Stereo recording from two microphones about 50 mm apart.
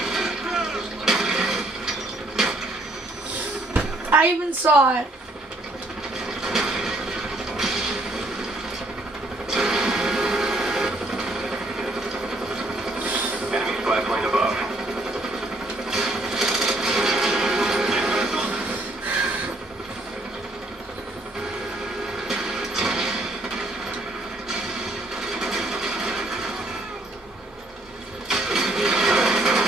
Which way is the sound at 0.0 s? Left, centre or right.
Centre.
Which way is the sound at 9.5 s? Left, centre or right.
Centre.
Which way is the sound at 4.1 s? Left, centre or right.
Right.